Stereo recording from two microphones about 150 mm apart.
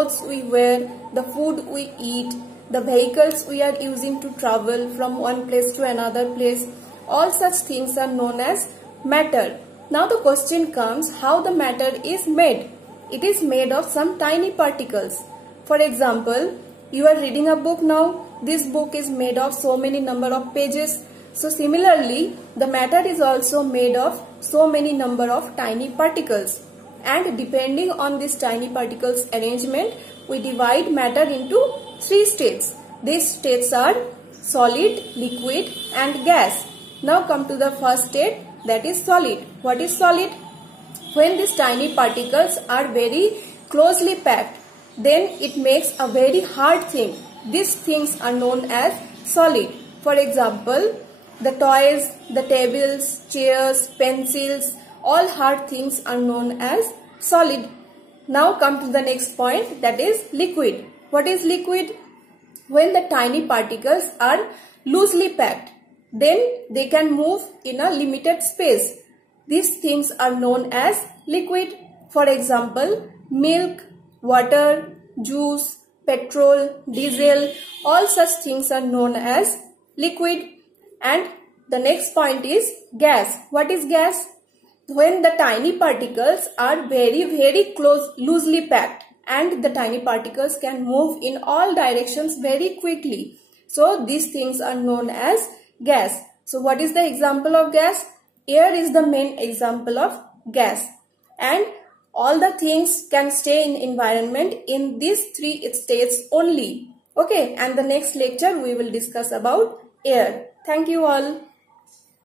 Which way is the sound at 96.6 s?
10° left (ahead or behind).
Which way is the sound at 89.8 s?
15° left (ahead or behind).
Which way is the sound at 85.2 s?
10° left (ahead or behind).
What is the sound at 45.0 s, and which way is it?
A woman's voice, 15° left (ahead or behind).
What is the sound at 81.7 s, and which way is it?
A woman's voice, 15° left (ahead or behind).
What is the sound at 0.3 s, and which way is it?
A woman's voice, 10° left (ahead or behind).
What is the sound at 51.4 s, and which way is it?
A woman's voice, 15° left (ahead or behind).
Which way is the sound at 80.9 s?
10° left (ahead or behind).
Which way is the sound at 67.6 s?
15° left (ahead or behind).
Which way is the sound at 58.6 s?
15° left (ahead or behind).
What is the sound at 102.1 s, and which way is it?
A woman's voice, 15° left (ahead or behind).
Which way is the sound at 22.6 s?
15° left (ahead or behind).